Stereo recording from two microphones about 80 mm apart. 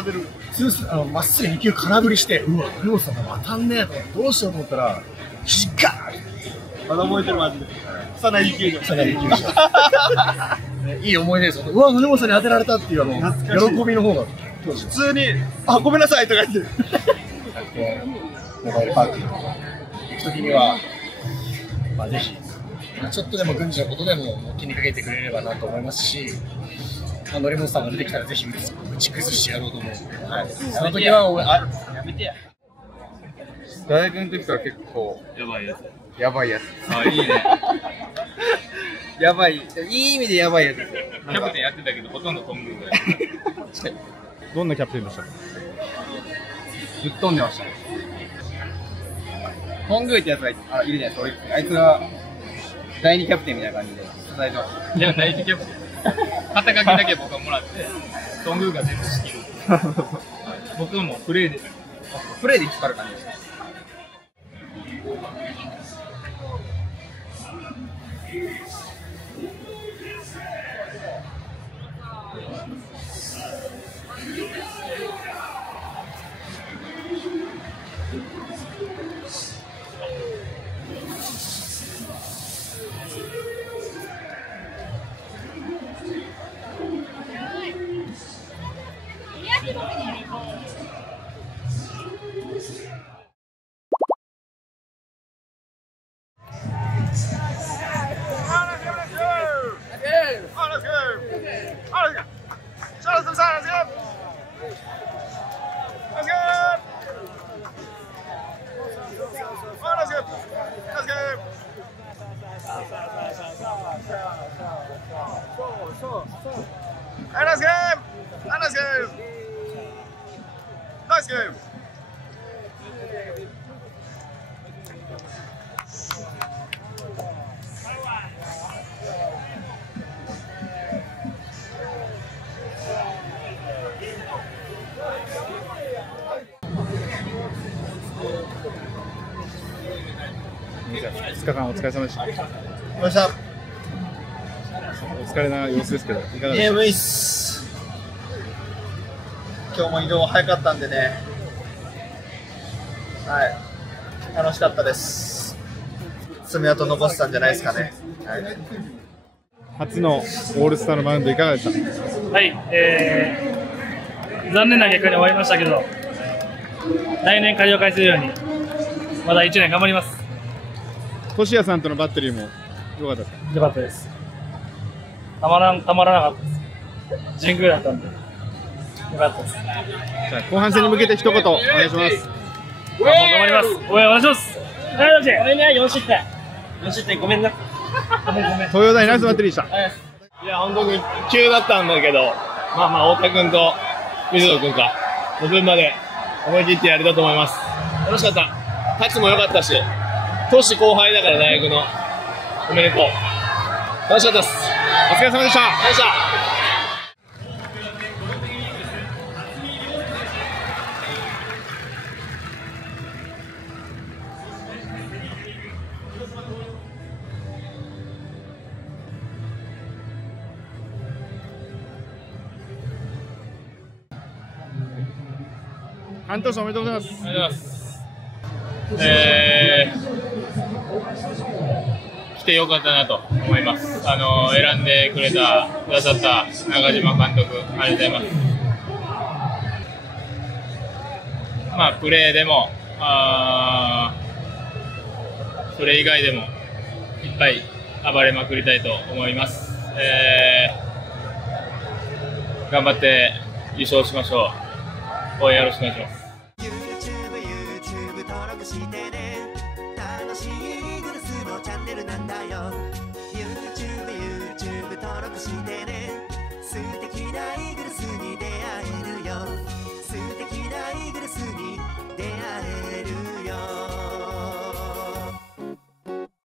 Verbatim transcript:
あのまっすぐにきゅう空振りして、うわ、ルオさんが当たんねえと思って、どうしようと思ったら、ひっかーまだ覚えてる、マジで。草薙球場。草薙球場。いい思い出ですよ。うわ、ルオさんに当てられたっていうあの、喜びの方が。普通に、あ、ごめんなさいとか言って。モバイルパークに行くときには、まあぜひ、ちょっとでも軍事のことでも気にかけてくれればなと思いますし、まあ、のりもんさんが出てきたらぜひ打ち崩してやろうと思うので、はい、その時はおあやめてや。大学の時から結構やばいやつ。やばいやつ。あ、いいね。やばい、いい意味でやばいやつですよ。キャプテンやってたけどほとんど飛んでるぐらい。どんなキャプテンでしたか？ぶっ飛んでましたね。本宮ってやつがいるじゃないですか。あいつが第二キャプテンみたいな感じで支えてました。じゃあ第一キャプテン。肩書きだけ僕はもらって、トングーが全部仕切る。僕はもうプレーで、プレーで引っ張る感じです。Nice game! Nice game! Nice game!ふつかかんお疲れ様でした。お疲れ様でした。お疲れな様子ですけど、いかがですか？眠いっす。今日も移動早かったんでね。はい。楽しかったです。爪痕残したんじゃないですかね。はい、初のオールスターのマウンドいかがでした？はい、えー、残念な結果に終わりましたけど、来年借りを返せるようにまだいちねん頑張ります。星谷さんとのバッテリーも良かったですか？良かったです。たまらん、たまらなかったです。神宮だったんで良かったです。じゃあ後半戦に向けて一言お願いします。頑張ります。応援お願いします。ごめんね、よん失点。よん失点ごめんな。ごめんごめん。東洋大ナイスバッテリーでした。いや本当に急だったんだけど、まあまあ太田君と水野君かごふんまで思い切ってやれたと思います。楽しかった。勝つも良かったし、年後輩だから大学のおめでとう。楽しかったです。お疲れ様でした。お疲れ様でした。半年おめでとうございます。ありがとうございます。えー、来てよかったなと思います。あの選んでくれたくださった中島監督、ありがとうございます。まあプレーでもあそれ以外でもいっぱい暴れまくりたいと思います。えー、頑張って優勝しましょう。応援よろしくお願いします。楽しいイーグルスのチャンネルなんだよ。 YouTube、YouTube 登録してね。素敵なイーグルスに出会えるよ。素敵なイーグルスに出会えるよ。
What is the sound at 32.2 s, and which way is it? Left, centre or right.
A man's voice, centre.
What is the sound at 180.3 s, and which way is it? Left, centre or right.
Speech, centre.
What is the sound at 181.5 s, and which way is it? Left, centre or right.
Speech, centre.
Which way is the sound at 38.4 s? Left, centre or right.
Centre.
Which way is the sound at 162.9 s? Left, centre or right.
Centre.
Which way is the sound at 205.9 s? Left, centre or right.
Centre.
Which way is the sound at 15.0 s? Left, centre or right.
Centre.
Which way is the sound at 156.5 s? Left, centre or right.
Centre.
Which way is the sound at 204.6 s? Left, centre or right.
Centre.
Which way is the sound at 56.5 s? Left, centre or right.
Centre.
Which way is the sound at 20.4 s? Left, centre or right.
Centre.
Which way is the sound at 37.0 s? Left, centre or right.
Centre.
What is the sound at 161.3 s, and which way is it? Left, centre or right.
Speech, centre.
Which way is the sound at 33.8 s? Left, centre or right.
Right.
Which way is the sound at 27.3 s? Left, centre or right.
Centre.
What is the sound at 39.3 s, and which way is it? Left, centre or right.
A man's voice, centre.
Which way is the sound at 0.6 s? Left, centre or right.
Centre.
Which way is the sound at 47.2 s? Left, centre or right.
Centre.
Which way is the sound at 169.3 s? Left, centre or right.
Centre.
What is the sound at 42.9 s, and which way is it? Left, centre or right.
A man's voice, centre.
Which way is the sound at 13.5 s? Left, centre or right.
Centre.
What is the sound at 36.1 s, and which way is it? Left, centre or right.
A man's voice, centre.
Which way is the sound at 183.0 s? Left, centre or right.
Centre.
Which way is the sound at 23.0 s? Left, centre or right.
Centre.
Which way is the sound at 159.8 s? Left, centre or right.
Centre.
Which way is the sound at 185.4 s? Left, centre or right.
Centre.